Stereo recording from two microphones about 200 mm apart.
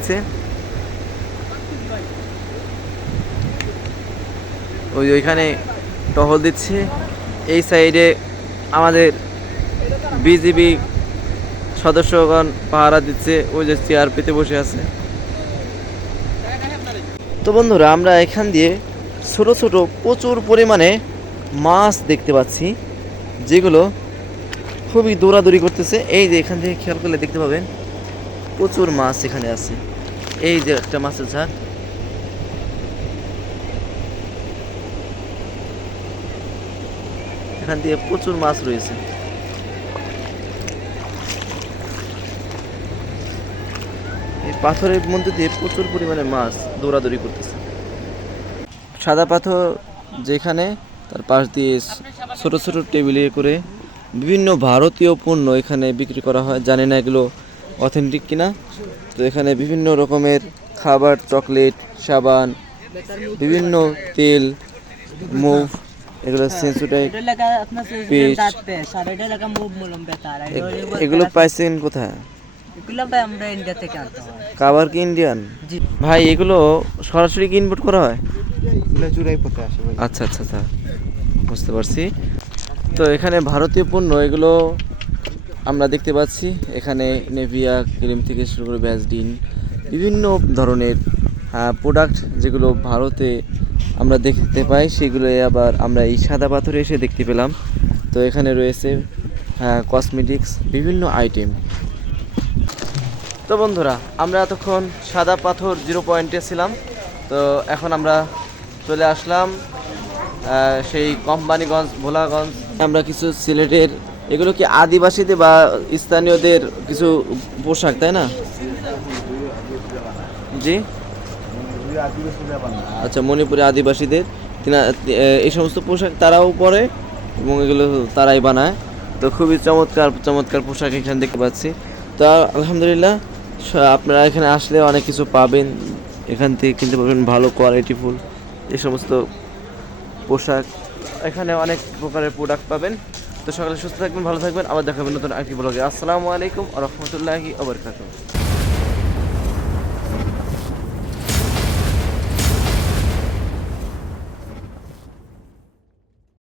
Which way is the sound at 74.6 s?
15° right (ahead or behind).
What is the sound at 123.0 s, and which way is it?
A man's voice, 25° right (ahead or behind).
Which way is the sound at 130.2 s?
Centre (ahead or behind).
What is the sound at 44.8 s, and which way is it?
Speech, 10° right (ahead or behind).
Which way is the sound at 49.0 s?
10° right (ahead or behind).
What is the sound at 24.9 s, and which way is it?
Speech, 5° right (ahead or behind).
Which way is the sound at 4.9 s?
5° left (ahead or behind).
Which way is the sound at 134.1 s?
25° right (ahead or behind).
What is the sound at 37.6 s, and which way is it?
Speech, 5° right (ahead or behind).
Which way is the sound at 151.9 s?
Centre (ahead or behind).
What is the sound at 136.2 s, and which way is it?
Speech, 40° right (ahead or behind).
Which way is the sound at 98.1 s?
20° right (ahead or behind).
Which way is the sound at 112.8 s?
30° right (ahead or behind).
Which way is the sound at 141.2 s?
10° left (ahead or behind).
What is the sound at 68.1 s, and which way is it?
Speech, 30° right (ahead or behind).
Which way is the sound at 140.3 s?
15° right (ahead or behind).